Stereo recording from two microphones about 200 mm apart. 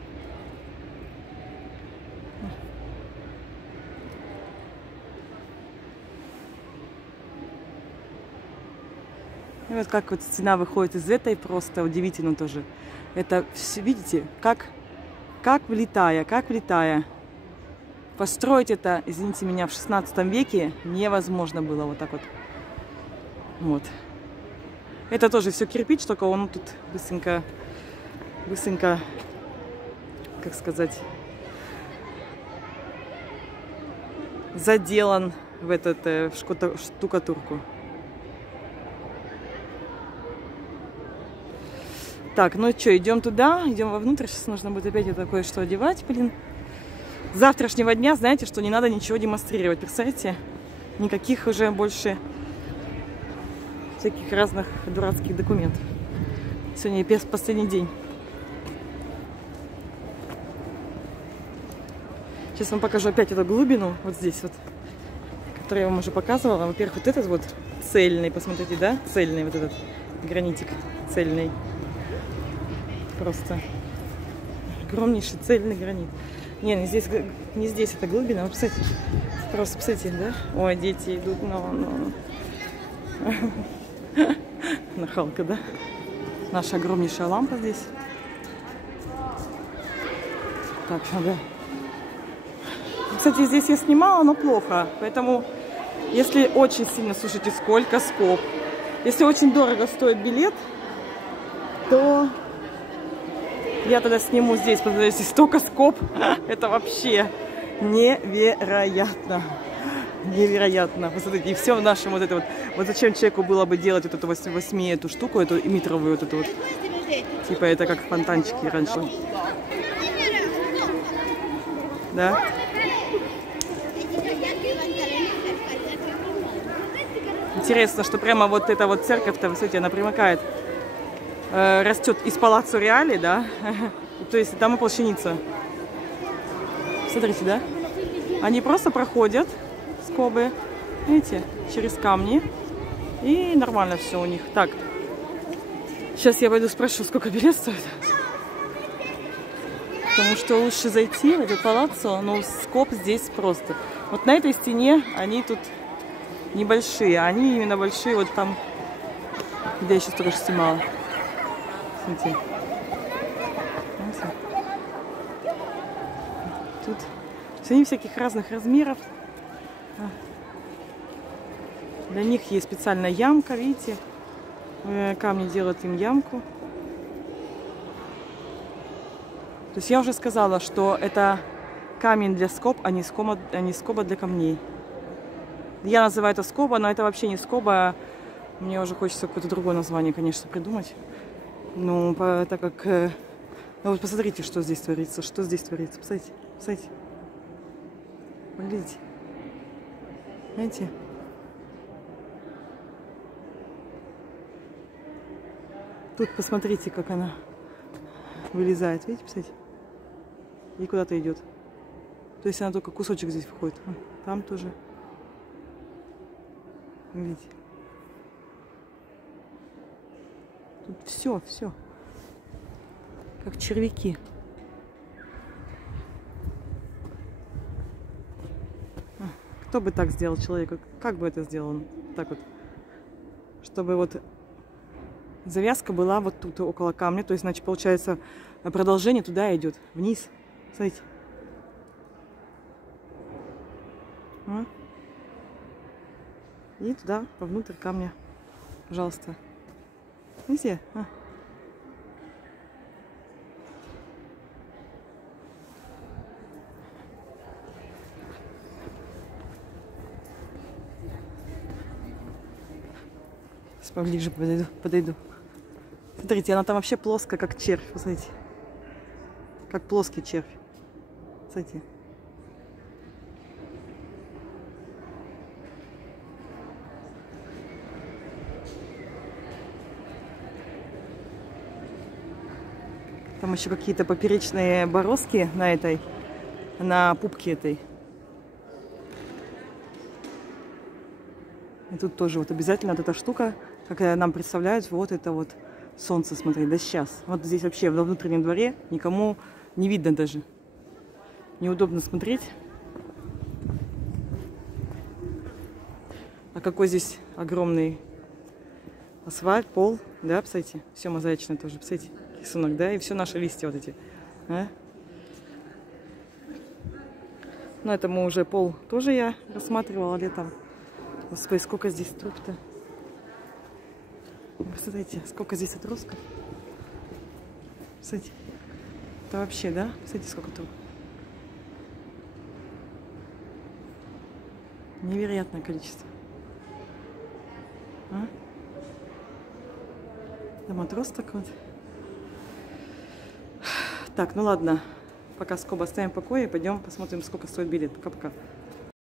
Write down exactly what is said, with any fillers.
И вот как вот стена выходит из этой, просто удивительно тоже. Это, видите, как, как влитая, как влитая. Построить это, извините меня, в шестнадцатом веке невозможно было вот так вот. Вот. Это тоже все кирпич, только он тут быстренько, быстренько, как сказать, заделан в, этот, в штукатурку. Так, ну что, идем туда, идем вовнутрь. Сейчас нужно будет опять это кое-что одевать, блин. С завтрашнего дня, знаете, что не надо ничего демонстрировать. Представляете? Никаких уже больше всяких разных дурацких документов. Сегодня последний день. Сейчас вам покажу опять эту глубину, вот здесь вот, которую я вам уже показывала. Во-первых, вот этот вот цельный, посмотрите, да? Цельный вот этот гранитик, цельный. Просто огромнейший цельный гранит. Не, не здесь, не здесь эта глубина. Вот, кстати, просто, кстати, да? Ой, дети идут, но, но... Нахалка, да? Наша огромнейшая лампа здесь. Так, надо... Кстати, здесь я снимала, но плохо. Поэтому, если очень сильно, слушайте, сколько скоб. Если очень дорого стоит билет, то... Я тогда сниму здесь, потому что здесь столько скоб. Это вообще невероятно. Невероятно. Посмотрите, и все в нашем вот это вот. Вот зачем человеку было бы делать вот эту восьми эту штуку, эту метровую вот эту вот. Типа это как фонтанчики раньше. Да? Интересно, что прямо вот эта вот церковь-то, вы смотрите, она примыкает. Растет из Палаццо Реале, да, то есть там и плащаница. Смотрите, да, они просто проходят скобы, видите, через камни, и нормально все у них. Так, сейчас я пойду спрошу, сколько билет стоит, потому что лучше зайти в этот Палаццо, но скоб здесь просто. Вот на этой стене они тут небольшие, они именно большие вот там, где я сейчас только что снимала. Смотрите. Тут они всяких разных размеров. Для них есть специальная ямка, видите? Камни делают им ямку. То есть я уже сказала, что это камень для скоб, а не скоба, а не скоба для камней. Я называю это скоба, но это вообще не скоба. Мне уже хочется какое-то другое название, конечно, придумать. Ну, по, так как... Ну, вот посмотрите, что здесь творится. Что здесь творится. Посмотрите, посмотрите. Видите? Знаете? Тут посмотрите, как она вылезает. Видите, посмотрите? И куда-то идет. То есть она только кусочек здесь выходит. Там тоже. Видите? Тут все, все. Как червяки. Кто бы так сделал человека? Как бы это сделал? Так вот. Чтобы вот завязка была вот тут около камня. То есть, значит, получается, продолжение туда идет. Вниз. Смотрите. И туда, вовнутрь камня. Пожалуйста. Видите? А. Поближе подойду, подойду. Смотрите, она там вообще плоская, как червь. Посмотрите. Как плоский червь. Смотрите. Там еще какие-то поперечные бороздки на этой, на пупке этой. И тут тоже вот обязательно вот эта штука, как нам представляют, вот это вот солнце, смотри, да сейчас. Вот здесь вообще во внутреннем дворе никому не видно даже. Неудобно смотреть. А какой здесь огромный асфальт, пол, да, посмотрите, все мозаичное тоже, посмотрите, рисунок, да, и все наши листья вот эти, а? Ну, это мы уже пол тоже я рассматривала летом. Господи, сколько здесь труб-то. Посмотрите, сколько здесь отростков. Посмотрите. Это вообще, да? Посмотрите, сколько труб. Невероятное количество. А? Там отросток вот. Так, ну ладно. Пока скобу оставим в покое. Пойдем посмотрим, сколько стоит билет. Пока-пока.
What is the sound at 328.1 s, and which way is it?
Speech, centre (ahead or behind).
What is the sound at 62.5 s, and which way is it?
Speech, 5° left (ahead or behind).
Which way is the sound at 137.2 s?
Centre (ahead or behind).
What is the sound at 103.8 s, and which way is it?
A woman's voice, 10° left (ahead or behind).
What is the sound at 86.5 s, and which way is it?
Speech, centre (ahead or behind).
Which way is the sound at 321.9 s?
5° right (ahead or behind).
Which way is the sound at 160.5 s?
50° right (ahead or behind).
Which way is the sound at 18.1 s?
Centre (ahead or behind).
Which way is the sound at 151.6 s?
Centre (ahead or behind).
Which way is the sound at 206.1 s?
10° left (ahead or behind).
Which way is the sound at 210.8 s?
5° left (ahead or behind).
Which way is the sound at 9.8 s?
Centre (ahead or behind).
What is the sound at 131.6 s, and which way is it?
Speech, 5° left (ahead or behind).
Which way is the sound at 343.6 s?
Centre (ahead or behind).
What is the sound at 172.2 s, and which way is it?
Speech, centre (ahead or behind).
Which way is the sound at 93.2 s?
10° left (ahead or behind).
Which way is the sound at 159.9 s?
Centre (ahead or behind).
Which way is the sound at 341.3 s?
5° left (ahead or behind).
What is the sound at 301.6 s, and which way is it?
Speech, 5° left (ahead or behind).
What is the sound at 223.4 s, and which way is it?
Speech, 10° right (ahead or behind).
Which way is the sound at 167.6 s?
Centre (ahead or behind).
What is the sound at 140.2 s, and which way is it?
Speech, 5° left (ahead or behind).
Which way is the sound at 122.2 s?
5° left (ahead or behind).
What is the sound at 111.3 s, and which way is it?
Speech, centre (ahead or behind).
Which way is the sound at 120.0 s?
50° left (ahead or behind).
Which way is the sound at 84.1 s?
Centre (ahead or behind).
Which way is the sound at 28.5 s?
5° left (ahead or behind).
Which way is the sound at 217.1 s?
5° left (ahead or behind).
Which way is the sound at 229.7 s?
5° left (ahead or behind).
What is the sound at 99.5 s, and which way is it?
A woman's voice, 25° left (ahead or behind).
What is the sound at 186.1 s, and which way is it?
Speech, centre (ahead or behind).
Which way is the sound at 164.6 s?
5° right (ahead or behind).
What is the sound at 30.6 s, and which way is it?
Speech, centre (ahead or behind).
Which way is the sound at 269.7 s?
Centre (ahead or behind).